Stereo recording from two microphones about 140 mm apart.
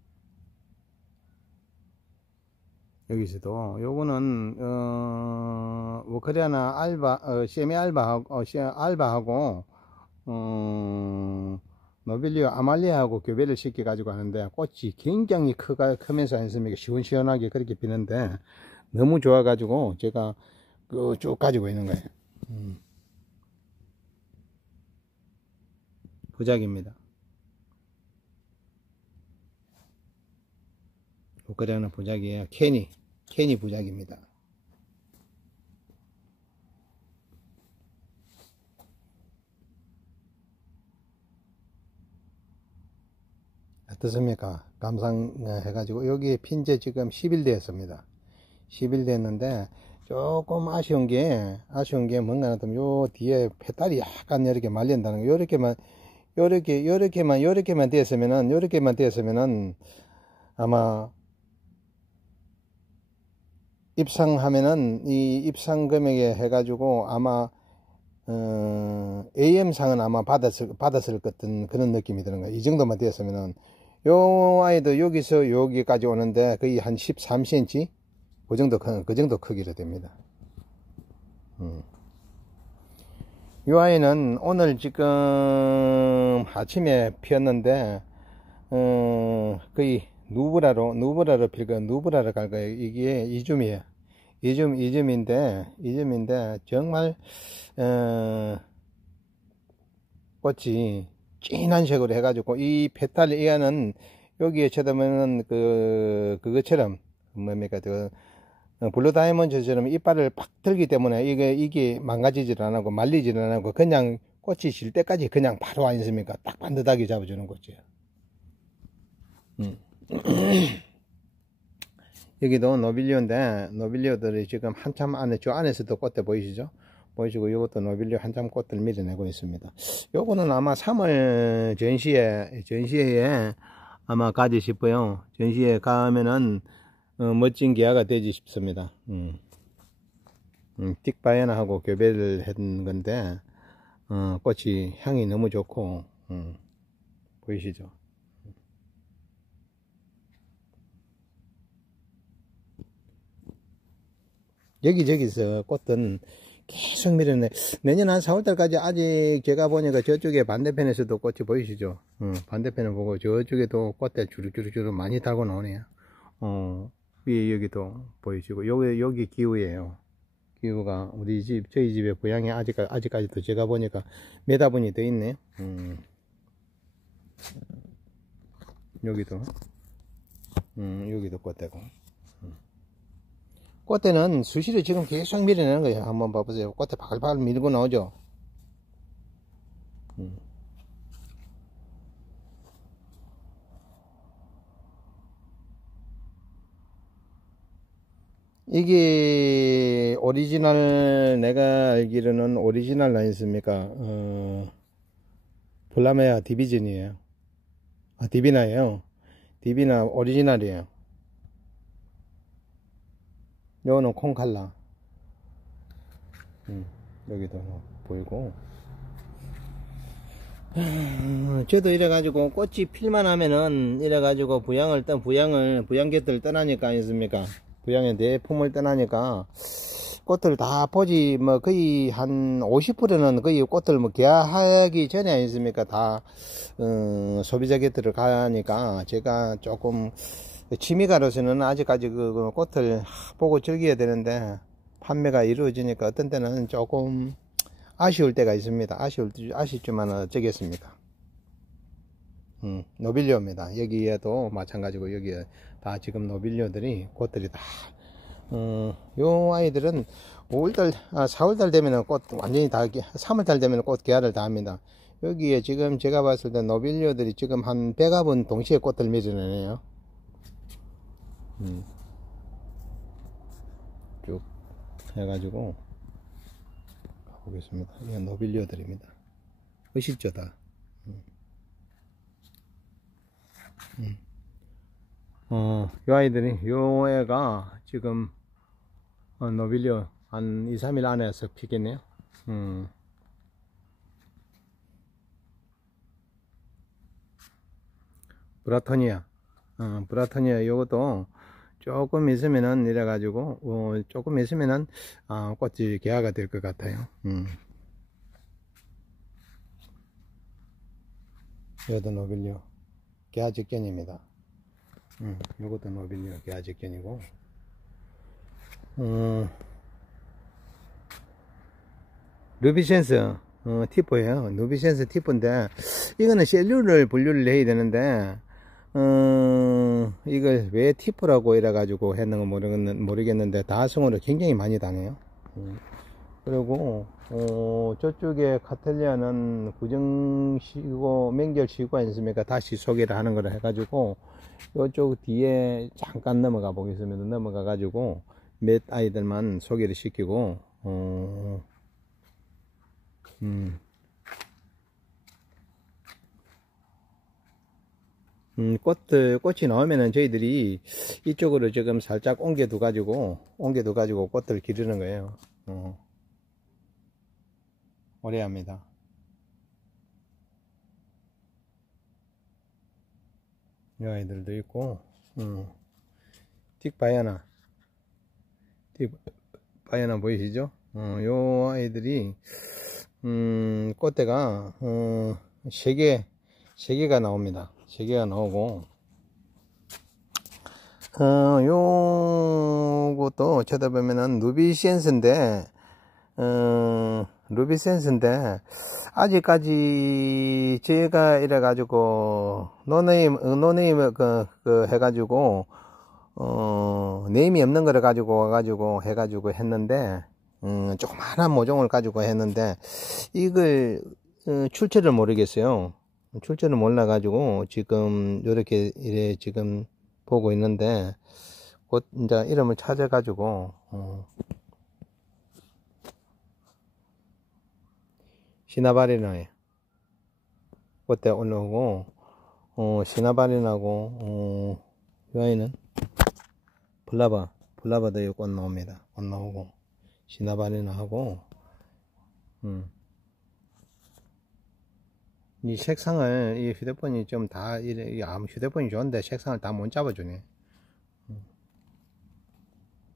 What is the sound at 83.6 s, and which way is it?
Speech, 40° right (ahead or behind).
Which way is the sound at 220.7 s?
45° right (ahead or behind).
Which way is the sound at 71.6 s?
35° right (ahead or behind).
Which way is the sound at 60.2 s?
35° right (ahead or behind).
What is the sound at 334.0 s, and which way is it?
Speech, 35° right (ahead or behind).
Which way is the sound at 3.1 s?
35° left (ahead or behind).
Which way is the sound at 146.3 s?
20° right (ahead or behind).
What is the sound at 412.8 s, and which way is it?
Speech, centre (ahead or behind).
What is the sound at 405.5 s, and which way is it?
Sigh, 30° right (ahead or behind).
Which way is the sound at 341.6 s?
35° right (ahead or behind).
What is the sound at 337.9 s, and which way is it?
Speech, 5° left (ahead or behind).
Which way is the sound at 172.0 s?
10° right (ahead or behind).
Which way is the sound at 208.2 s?
65° right (ahead or behind).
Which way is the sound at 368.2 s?
10° right (ahead or behind).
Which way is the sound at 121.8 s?
20° right (ahead or behind).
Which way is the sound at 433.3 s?
35° right (ahead or behind).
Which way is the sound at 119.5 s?
45° right (ahead or behind).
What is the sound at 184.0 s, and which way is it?
Speech, 35° right (ahead or behind).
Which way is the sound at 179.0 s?
10° right (ahead or behind).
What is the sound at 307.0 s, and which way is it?
Speech, 30° right (ahead or behind).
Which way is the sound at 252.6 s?
40° right (ahead or behind).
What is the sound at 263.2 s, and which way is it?
Speech, 15° right (ahead or behind).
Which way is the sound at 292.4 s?
25° left (ahead or behind).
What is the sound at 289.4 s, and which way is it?
Speech, 25° left (ahead or behind).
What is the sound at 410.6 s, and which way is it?
Speech, 35° right (ahead or behind).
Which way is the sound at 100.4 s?
40° right (ahead or behind).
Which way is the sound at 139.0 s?
65° right (ahead or behind).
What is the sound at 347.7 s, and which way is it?
Speech, 20° right (ahead or behind).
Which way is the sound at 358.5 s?
35° right (ahead or behind).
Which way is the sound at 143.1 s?
20° right (ahead or behind).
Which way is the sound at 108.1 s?
50° right (ahead or behind).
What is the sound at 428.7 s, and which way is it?
Speech, 10° right (ahead or behind).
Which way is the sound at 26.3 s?
45° right (ahead or behind).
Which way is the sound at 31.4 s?
50° right (ahead or behind).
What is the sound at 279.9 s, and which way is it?
Speech, 90° right.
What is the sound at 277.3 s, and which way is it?
Speech, 65° right (ahead or behind).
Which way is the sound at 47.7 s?
40° right (ahead or behind).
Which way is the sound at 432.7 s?
25° right (ahead or behind).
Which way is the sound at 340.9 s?
5° left (ahead or behind).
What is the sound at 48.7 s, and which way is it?
Speech, 40° right (ahead or behind).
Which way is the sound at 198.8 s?
35° right (ahead or behind).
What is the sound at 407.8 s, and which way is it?
Speech, 15° right (ahead or behind).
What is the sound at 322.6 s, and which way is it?
Speech, centre (ahead or behind).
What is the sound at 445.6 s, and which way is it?
Speech, 20° right (ahead or behind).